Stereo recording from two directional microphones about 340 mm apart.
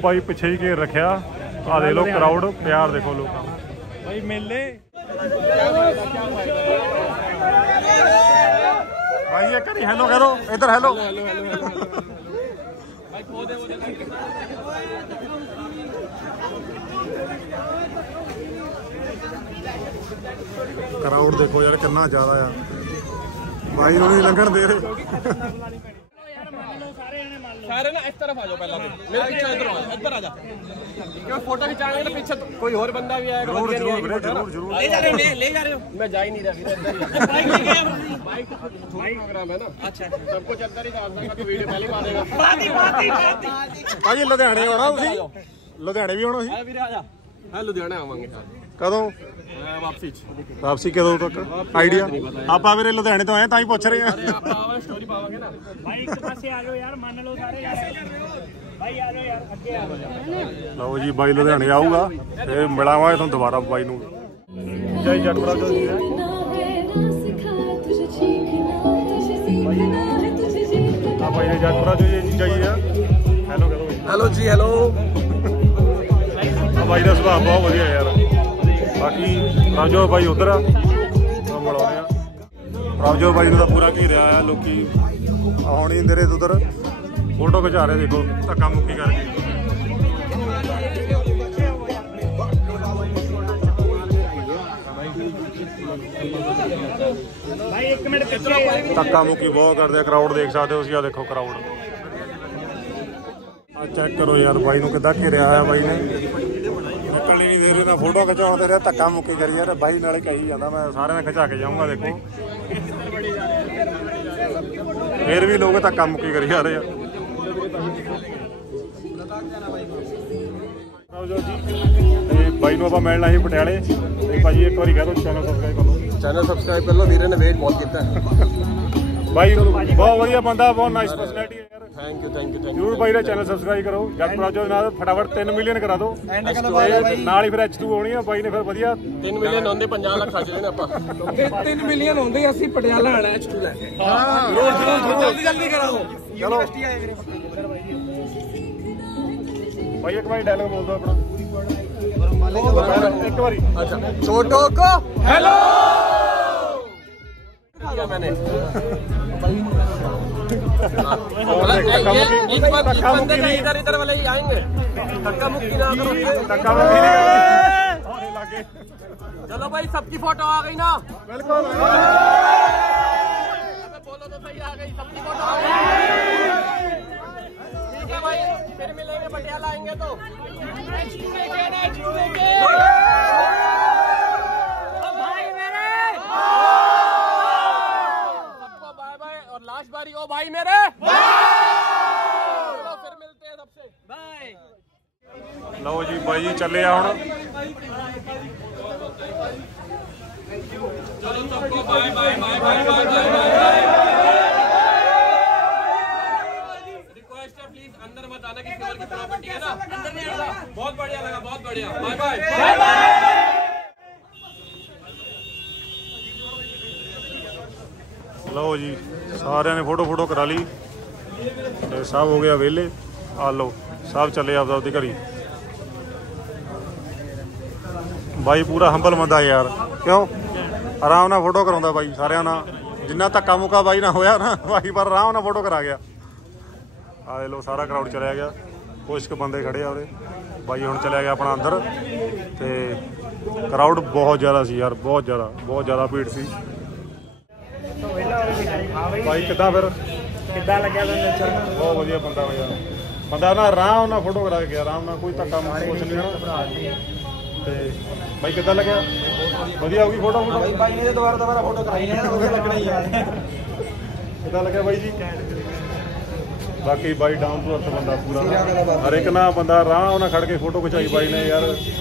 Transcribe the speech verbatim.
भाई पिछे ही घेर रखा आ देख लो क्राउड प्यार देखो लोग भाई मेले भाई ये करी हेलो करो इधर हेलो क्राउड देखो यार कितना ज्यादा यार भाई नहीं लंघन दे रहे सारे ना इस तरफ आ जाओ पहला मेरे पीछे इधर आ इधर आ जा क्यों फोटो खिंचाने तो पीछे कोई और बंदा भी आएगा जरूर जरूर जरूर जरूर ले जा रहे हो ले जा रहे हो मैं जा ही नहीं रहा बाइक लेके आ बाइक बाइक प्रोग्राम है ना अच्छा सब कुछ अंदर ही डाल दूंगा तो वीडियो पहले ही मारेगा बात ही बात ही भाई लुधियाने आना ਤੁਸੀਂ लुधियाने भी आना ਸੀ ਵੀਰੇ ਆ ਜਾ ਹਾਂ ਲੁਧਿਆਣਾ ਆਵਾਂਗੇ ਕਦੋਂ ਵਾਪਸੀ ਵਾਪਸੀ ਕਦੋਂ ਤੱਕ ਆਈਡੀਆ ਆਪਾਂ ਵੀਰੇ ਲੁਧਿਆਣੇ ਤੋਂ ਆਏ ਤਾਂ ਹੀ ਪੁੱਛ ਰਹੇ ਆ ਆਪਾਂ ਸਟੋਰੀ ਪਾਵਾਂਗੇ ਨਾ ਭਾਈ ਇੱਕ ਪਾਸੇ ਆ ਜਾਓ ਯਾਰ ਮੰਨ ਲਓ ਸਾਰੇ ਯਾਰ ਭਾਈ ਆ ਜਾਓ ਯਾਰ ਅੱਗੇ ਆ ਜਾਓ ਲਓ ਜੀ ਬਾਈ ਲੁਧਿਆਣੇ ਆਊਗਾ ਤੇ ਮਿਲਾਵਾਂਗੇ ਤੁਹਾਨੂੰ ਦੁਬਾਰਾ ਬਾਈ ਨੂੰ ਜੈ ਜੱਟ ਬਰਾਦਰ ਜੀ ਆ ਬਾਈ ਨੇ ਜੱਟ ਬਰਾਦਰ ਜੀ ਜਾਈਏ ਹੈਲੋ ਕਰੋ ਹੈਲੋ ਜੀ ਹੈਲੋ ਆ ਬਾਈ ਦਾ ਸੁਭਾਅ ਬਹੁਤ ਵਧੀਆ ਯਾਰ बाकी राजो भाई उधर मिलाने राजो भाई ने तो पूरा घेरिया है लोग आने नहीं दे रहे उधर फोटो खिचा रहे देखो धक्का मुक्की करके धक्का मुक्की बहुत करते क्राउड देख सकते हो देखो क्राउड चेक करो यार भाई नूं किद्दां घेरिया है भाई ने निकल नहीं दे रहे ना फोटो खिचाते रहे धक्का मुक्की करी यार भाई नाले कही जाता मैं सारे ने खिचा के जाऊंगा देखो फिर भी लोग धक्का मुक्की करी जा रहे हैं भाई नूं आपां मिलना ही पटियाले भाजी एक बार कह दो चैनल सबसक्राइब कर लो चैनल सबसक्राइब कर लो वीरे ने वेट बहुत किया भाई बहुत वधिया बंदा बहुत नाइस पर्सनैलिटी है यार thank you thank you thank you जरूर भाई का चैनल सबसक्राइब करो जट राजो नाल फटाफट तीन मिलियन करा दो नाल ही फिर एच टू आनी है भाई ने फिर वधिया तीन मिलियन होंदे पचास लाख खर्च देने आपां तीन मिलियन होंदे असि पटियाला वाला एच टू लै हां जल्दी जल्दी करा दो चलो भाई एक बार डायलॉग बोल दो अपना एक बार अच्छा छोटो को हेलो मैंने धक्का मुक्की नहीं इधर इधर वाले ही आएंगे धक्का मुक्की ना करो धक्का मुक्की नहीं चलो भाई सबकी फोटो आ गई ना बिल्कुल बोलो तो सही आ गई सबकी फोटो आ गई ठीक है भाई फिर मिलेंगे पटियाला आएंगे तो लास्ट बारी ओ भाई मेरे चलो फिर मिलते हैं सबसे बाय लो जी भाई जी चले आ हुण चलो सबको bye bye bye bye bye bye request है प्लीज अंदर मत आना किसी और की प्रॉपर्टी है ना अंदर नहीं आना बहुत बढ़िया लगा बहुत बढ़िया बाय बाय बाय बाय लो जी सारे ने फोटो फोटो करा ली सब हो गया वेले आ लो सब चले आप आपकी घरी भाई पूरा हंबल बंदा यार क्यों आराम ना फोटो करांदा भाई सारियां ना जिन्ना धक्का मुक्का भाई ना होया ना भाई पर आराम ना फोटो करा गया आ लो सारा क्राउड चलिया गया कुछ बंदे खड़े आ भाई हुण चलिया गया अपना अंदर ते क्राउड बहुत ज़्यादा सी यार बहुत ज़्यादा बहुत ज़्यादा भीड़ सी भाई किदा फिर किदा लग्या बहुत वधिया बंदा यार बंदा ना आराम ना फोटो करा के आराम ना कोई धक्का मुक्का कुछ नहीं ना ते भाई किदा लग्या वधिया होगी फोटो फोटो भाई ने दोबारा दोबारा फोटो कराई है ना वधिया लगना ही है किदा लग्या भाई जी बाकी भाई डाउन टू अर्थ बंदा पूरा हर एक ना बंदा आराम ना खड़ के फोटो खिचाई भाई ने यार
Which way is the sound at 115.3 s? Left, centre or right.
Centre.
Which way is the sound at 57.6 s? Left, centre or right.
Left.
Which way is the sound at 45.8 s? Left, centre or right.
Centre.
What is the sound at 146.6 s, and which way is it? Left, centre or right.
A man's voice, right.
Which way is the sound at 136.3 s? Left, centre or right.
Right.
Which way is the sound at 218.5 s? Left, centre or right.
Centre.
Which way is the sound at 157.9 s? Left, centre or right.
Centre.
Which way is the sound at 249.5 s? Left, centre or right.
Centre.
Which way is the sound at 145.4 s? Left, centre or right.
Centre.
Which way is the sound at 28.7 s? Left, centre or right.
Left.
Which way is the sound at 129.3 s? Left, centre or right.
Centre.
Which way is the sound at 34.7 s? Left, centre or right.
Left.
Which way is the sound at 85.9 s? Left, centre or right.
Centre.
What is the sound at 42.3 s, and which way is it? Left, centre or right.
Speech, left.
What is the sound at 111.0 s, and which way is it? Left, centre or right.
A man's voice, centre.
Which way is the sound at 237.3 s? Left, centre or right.
Centre.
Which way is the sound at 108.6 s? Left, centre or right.
Centre.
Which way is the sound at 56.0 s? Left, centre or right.
Centre.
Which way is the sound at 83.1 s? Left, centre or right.
Centre.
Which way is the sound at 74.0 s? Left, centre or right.
Centre.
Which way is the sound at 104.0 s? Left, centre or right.
Centre.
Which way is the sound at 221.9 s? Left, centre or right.
Centre.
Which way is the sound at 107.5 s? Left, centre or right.
Centre.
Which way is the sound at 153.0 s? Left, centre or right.
Centre.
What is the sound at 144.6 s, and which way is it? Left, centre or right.
Speech, centre.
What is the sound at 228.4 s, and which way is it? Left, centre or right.
A man's voice, centre.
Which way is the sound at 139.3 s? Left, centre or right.
Centre.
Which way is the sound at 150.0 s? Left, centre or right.
Centre.